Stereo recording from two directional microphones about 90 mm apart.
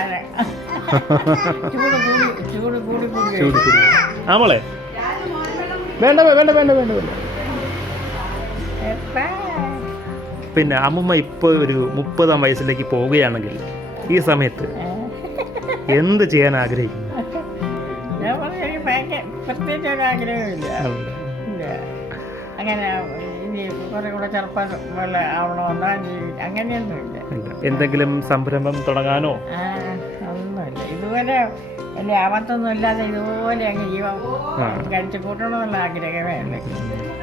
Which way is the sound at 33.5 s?
45° right (ahead or behind).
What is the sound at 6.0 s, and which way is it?
Speech, 40° right (ahead or behind).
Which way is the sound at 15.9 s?
40° right (ahead or behind).